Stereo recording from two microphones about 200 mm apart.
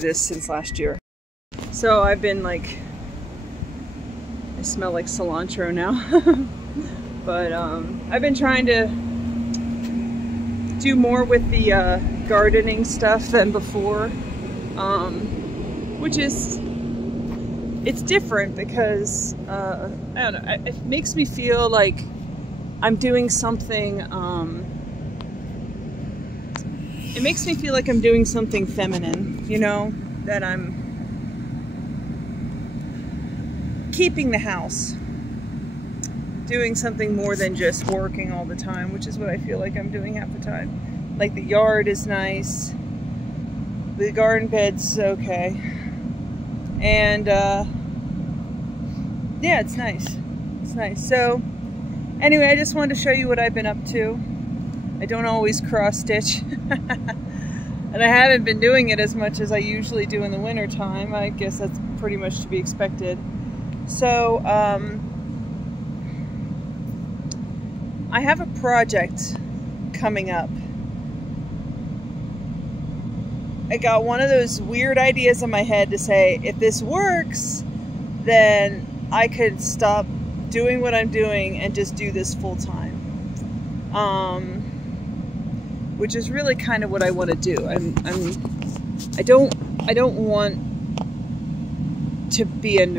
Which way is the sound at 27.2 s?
5° left (ahead or behind).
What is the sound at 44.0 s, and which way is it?
Speech, 5° right (ahead or behind).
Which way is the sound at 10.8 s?
5° right (ahead or behind).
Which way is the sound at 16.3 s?
25° right (ahead or behind).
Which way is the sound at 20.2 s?
20° right (ahead or behind).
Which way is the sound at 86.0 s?
5° right (ahead or behind).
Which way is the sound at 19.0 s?
35° right (ahead or behind).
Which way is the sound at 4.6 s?
5° left (ahead or behind).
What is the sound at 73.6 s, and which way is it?
Speech, centre (ahead or behind).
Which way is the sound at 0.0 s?
Centre (ahead or behind).